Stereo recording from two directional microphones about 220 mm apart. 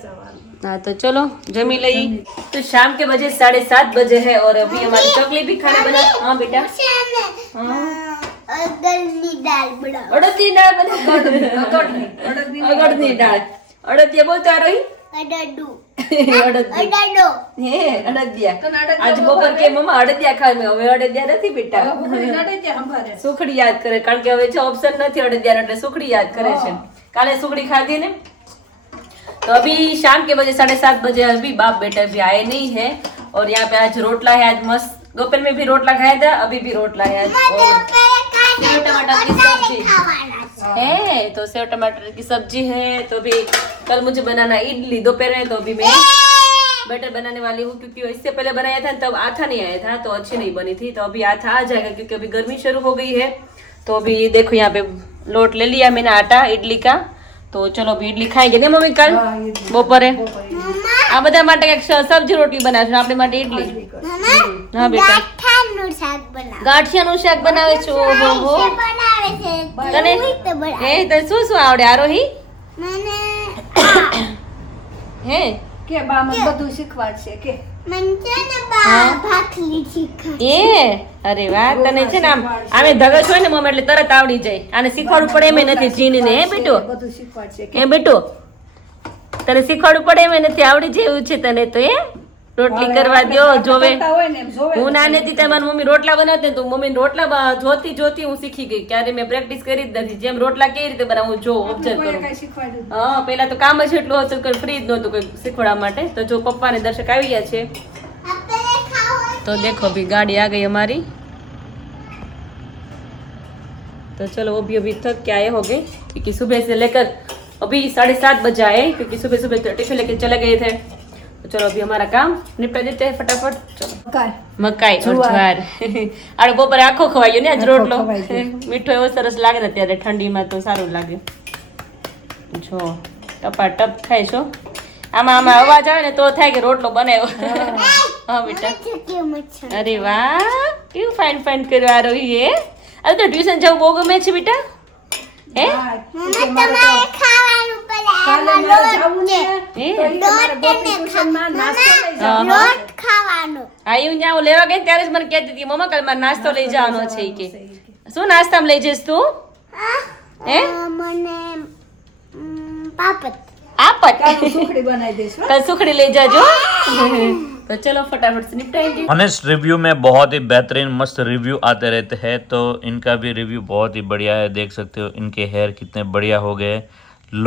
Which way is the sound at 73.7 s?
10° right (ahead or behind).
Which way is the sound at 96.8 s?
5° left (ahead or behind).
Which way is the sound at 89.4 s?
10° right (ahead or behind).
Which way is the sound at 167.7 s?
15° left (ahead or behind).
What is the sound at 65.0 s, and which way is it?
Child singing, 5° left (ahead or behind).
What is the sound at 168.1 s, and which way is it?
A woman's voice, 30° left (ahead or behind).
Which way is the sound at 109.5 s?
Centre (ahead or behind).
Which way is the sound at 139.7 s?
Centre (ahead or behind).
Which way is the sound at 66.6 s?
5° right (ahead or behind).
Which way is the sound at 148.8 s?
Centre (ahead or behind).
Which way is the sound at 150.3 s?
30° left (ahead or behind).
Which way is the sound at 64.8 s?
5° right (ahead or behind).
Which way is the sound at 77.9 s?
Centre (ahead or behind).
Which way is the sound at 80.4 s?
10° right (ahead or behind).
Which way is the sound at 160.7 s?
15° left (ahead or behind).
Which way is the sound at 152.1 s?
Centre (ahead or behind).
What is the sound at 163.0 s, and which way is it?
A child's voice, 10° left (ahead or behind).